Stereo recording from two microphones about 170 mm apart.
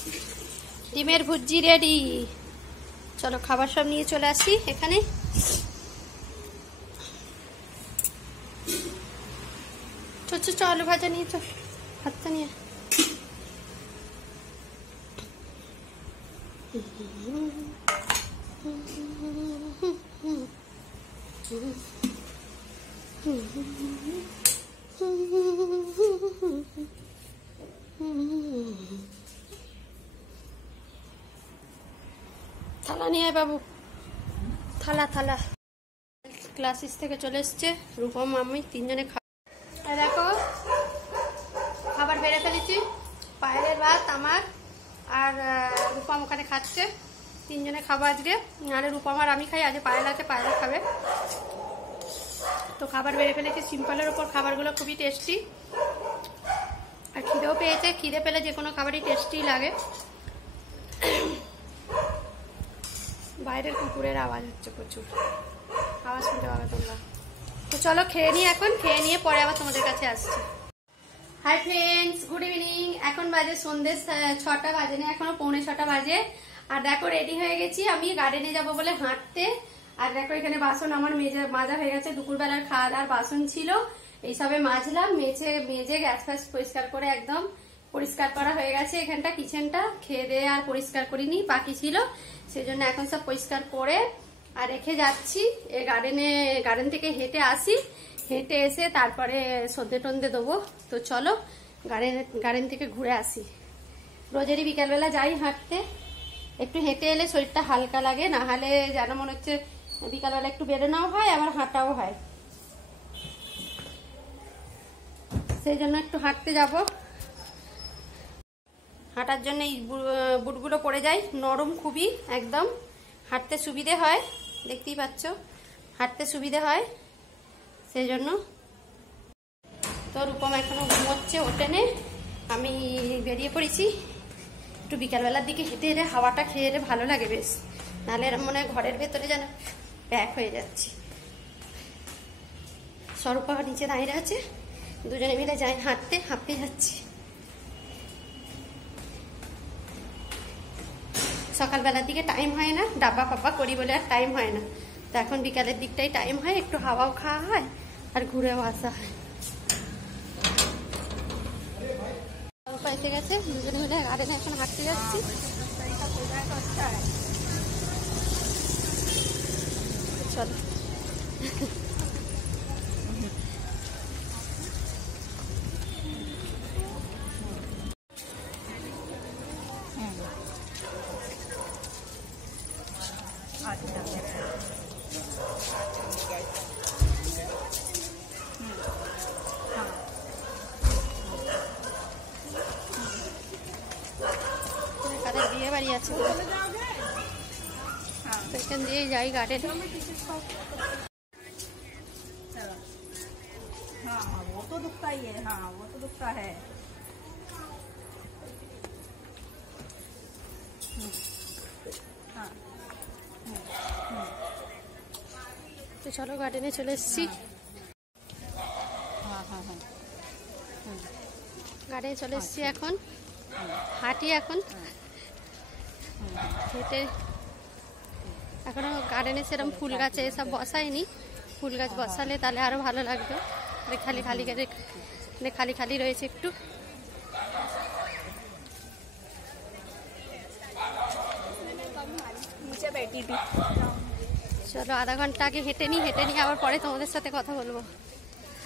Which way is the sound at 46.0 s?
10° left (ahead or behind).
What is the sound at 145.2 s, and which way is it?
A woman's voice, 15° right (ahead or behind).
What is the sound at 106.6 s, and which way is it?
A woman's voice, centre (ahead or behind).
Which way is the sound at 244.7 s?
5° left (ahead or behind).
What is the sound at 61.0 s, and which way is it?
Throat clearing, centre (ahead or behind).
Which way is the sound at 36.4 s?
Centre (ahead or behind).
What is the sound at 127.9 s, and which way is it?
A woman's voice, centre (ahead or behind).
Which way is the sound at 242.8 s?
15° right (ahead or behind).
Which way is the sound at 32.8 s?
5° left (ahead or behind).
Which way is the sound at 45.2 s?
10° left (ahead or behind).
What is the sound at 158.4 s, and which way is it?
A woman's voice, 15° right (ahead or behind).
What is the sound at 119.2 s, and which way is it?
A woman's voice, centre (ahead or behind).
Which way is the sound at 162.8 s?
20° left (ahead or behind).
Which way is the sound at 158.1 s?
10° right (ahead or behind).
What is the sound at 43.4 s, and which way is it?
A woman's voice, 20° left (ahead or behind).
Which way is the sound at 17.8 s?
20° right (ahead or behind).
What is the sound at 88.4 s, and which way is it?
A woman's voice, 15° right (ahead or behind).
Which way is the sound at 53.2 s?
Centre (ahead or behind).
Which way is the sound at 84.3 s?
10° right (ahead or behind).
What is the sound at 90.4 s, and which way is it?
A woman's voice, centre (ahead or behind).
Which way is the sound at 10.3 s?
Centre (ahead or behind).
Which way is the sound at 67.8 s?
Centre (ahead or behind).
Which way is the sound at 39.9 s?
15° left (ahead or behind).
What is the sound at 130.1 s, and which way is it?
A woman's voice, centre (ahead or behind).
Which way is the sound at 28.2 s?
Centre (ahead or behind).